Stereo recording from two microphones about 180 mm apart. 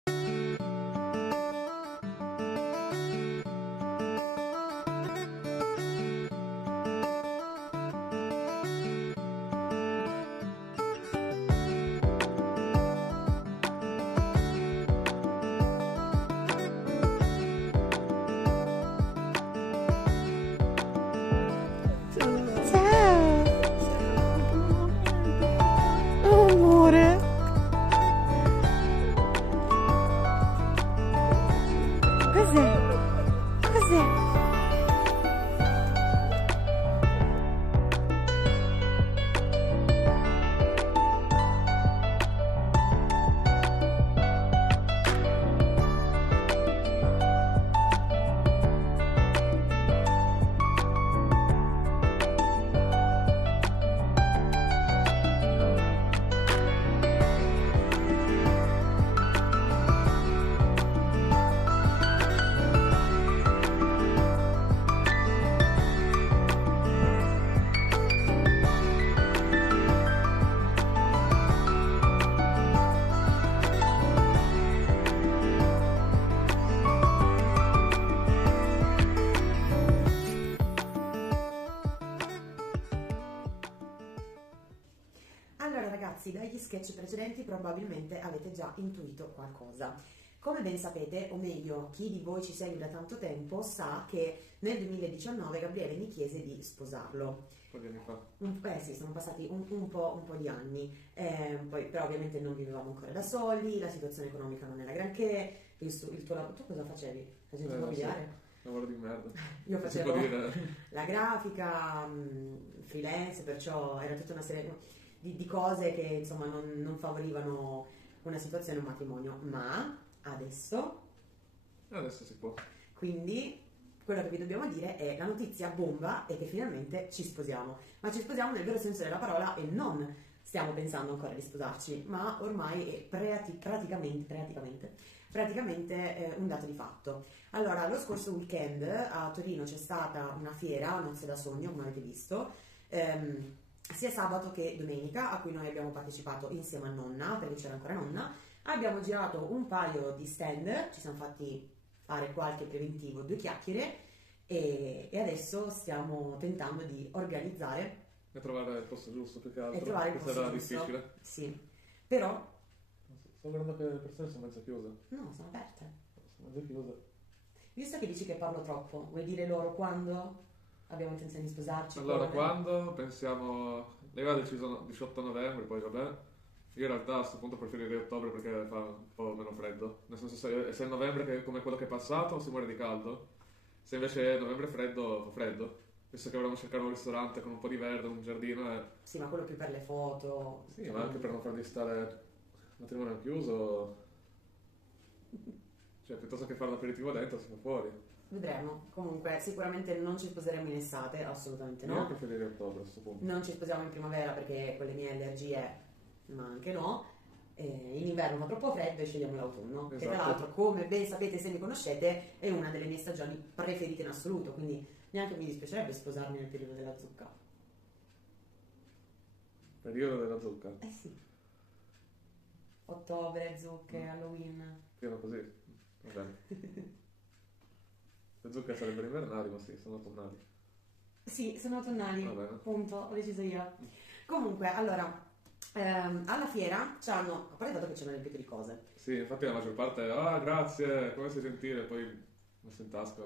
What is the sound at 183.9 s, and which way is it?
Speech, centre (ahead or behind).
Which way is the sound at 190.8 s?
Centre (ahead or behind).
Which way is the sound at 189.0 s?
15° right (ahead or behind).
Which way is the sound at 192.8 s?
Centre (ahead or behind).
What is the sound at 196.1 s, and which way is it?
Speech, centre (ahead or behind).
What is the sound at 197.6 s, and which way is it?
Speech, centre (ahead or behind).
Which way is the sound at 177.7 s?
Centre (ahead or behind).